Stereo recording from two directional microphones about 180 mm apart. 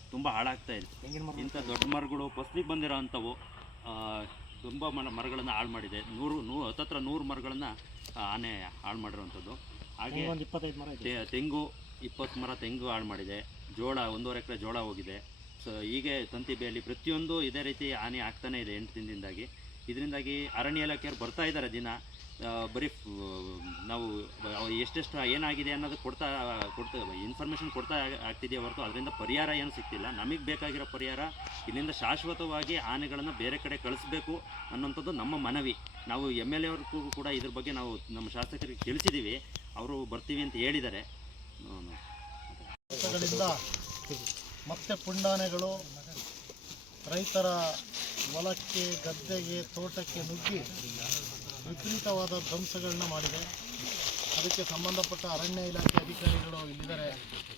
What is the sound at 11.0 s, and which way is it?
Speech, 5° right (ahead or behind).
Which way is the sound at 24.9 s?
5° right (ahead or behind).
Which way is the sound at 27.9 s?
5° right (ahead or behind).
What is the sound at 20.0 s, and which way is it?
Speech, 5° right (ahead or behind).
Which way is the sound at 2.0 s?
5° right (ahead or behind).